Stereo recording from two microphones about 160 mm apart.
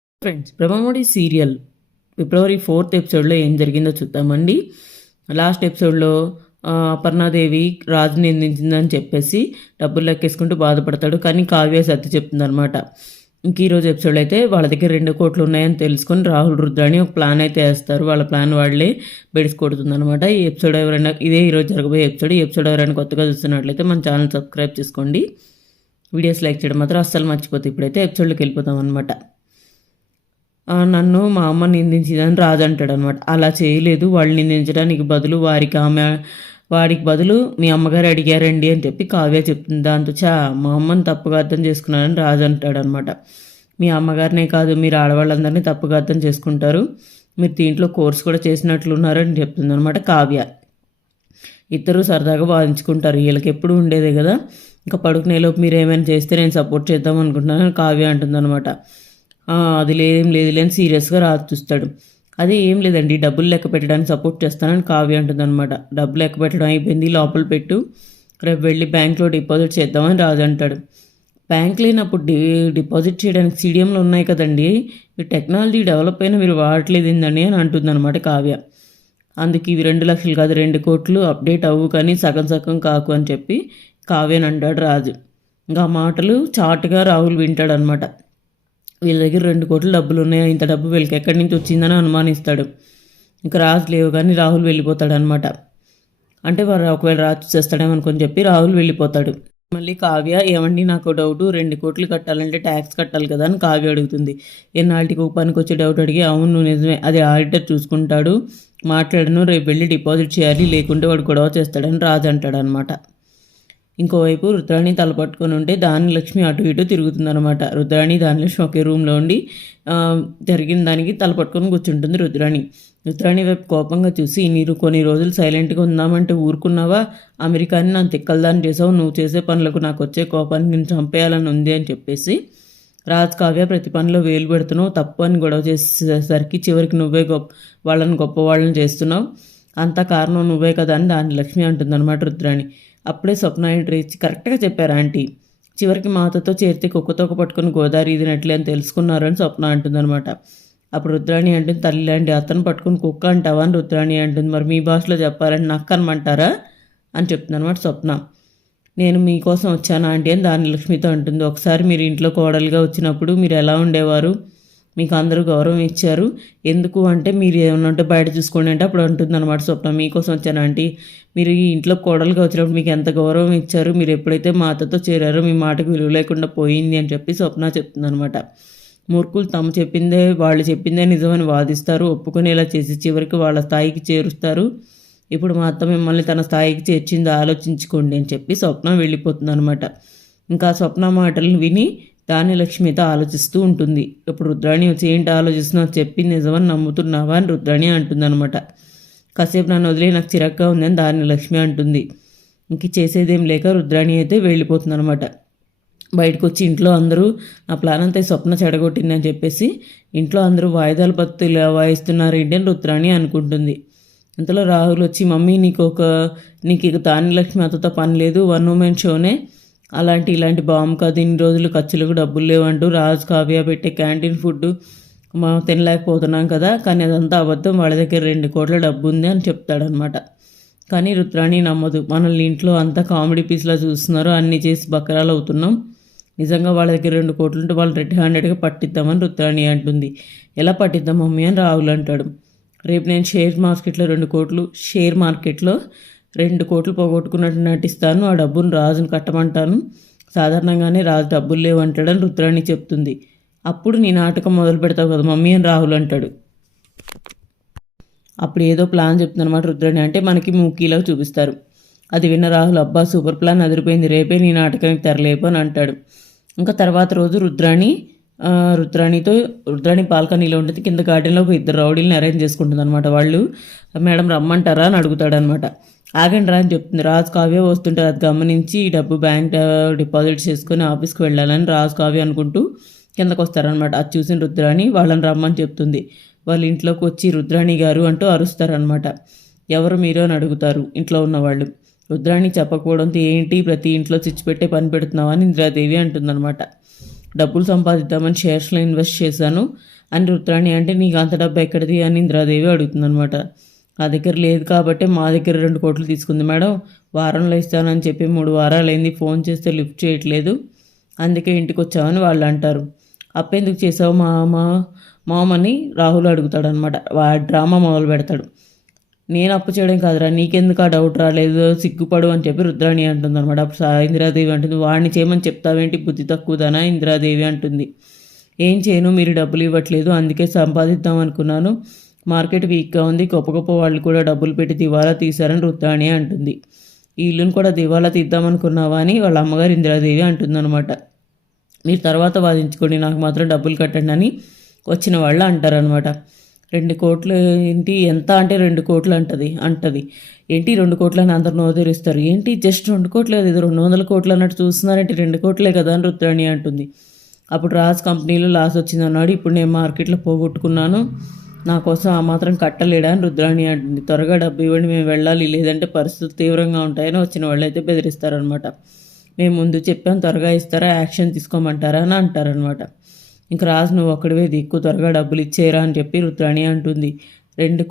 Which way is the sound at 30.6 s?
15° left (ahead or behind).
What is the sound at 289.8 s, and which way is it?
Speech, 15° left (ahead or behind).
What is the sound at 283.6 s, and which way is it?
Speech, 20° left (ahead or behind).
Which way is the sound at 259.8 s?
25° left (ahead or behind).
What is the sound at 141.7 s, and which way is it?
Speech, 15° left (ahead or behind).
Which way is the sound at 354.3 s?
15° left (ahead or behind).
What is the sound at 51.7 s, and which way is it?
Speech, 15° left (ahead or behind).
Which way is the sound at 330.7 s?
15° left (ahead or behind).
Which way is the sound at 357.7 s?
15° left (ahead or behind).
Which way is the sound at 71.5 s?
15° left (ahead or behind).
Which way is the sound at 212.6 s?
15° left (ahead or behind).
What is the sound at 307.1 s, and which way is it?
Speech, 15° left (ahead or behind).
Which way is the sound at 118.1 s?
15° left (ahead or behind).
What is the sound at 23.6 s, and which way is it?
Speech, 15° left (ahead or behind).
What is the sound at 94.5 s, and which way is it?
Speech, 15° left (ahead or behind).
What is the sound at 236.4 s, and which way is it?
Speech, 15° left (ahead or behind).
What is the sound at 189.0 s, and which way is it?
Speech, 15° left (ahead or behind).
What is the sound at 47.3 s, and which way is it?
Speech, 15° left (ahead or behind).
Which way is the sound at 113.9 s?
15° left (ahead or behind).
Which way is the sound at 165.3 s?
15° left (ahead or behind).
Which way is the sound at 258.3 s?
25° left (ahead or behind).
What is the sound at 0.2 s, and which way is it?
Speech, 15° left (ahead or behind).